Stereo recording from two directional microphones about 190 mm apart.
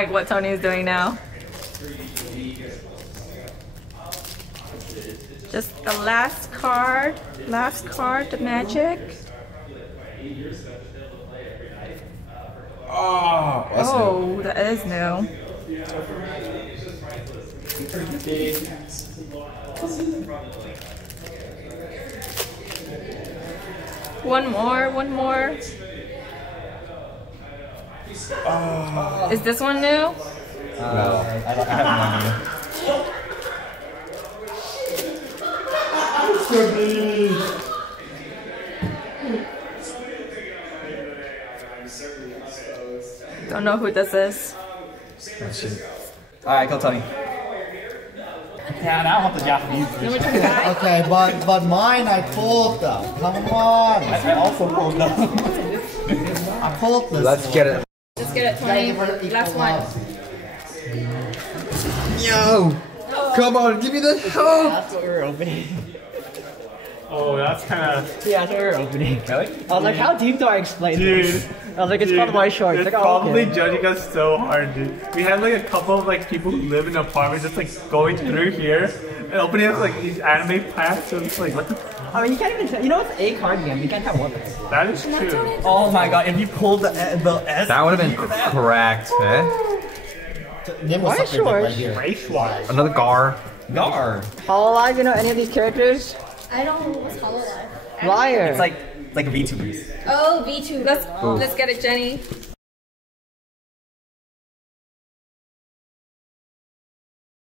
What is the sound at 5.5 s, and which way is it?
Speech, centre (ahead or behind).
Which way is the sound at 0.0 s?
Centre (ahead or behind).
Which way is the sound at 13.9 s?
15° left (ahead or behind).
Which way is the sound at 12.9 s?
40° left (ahead or behind).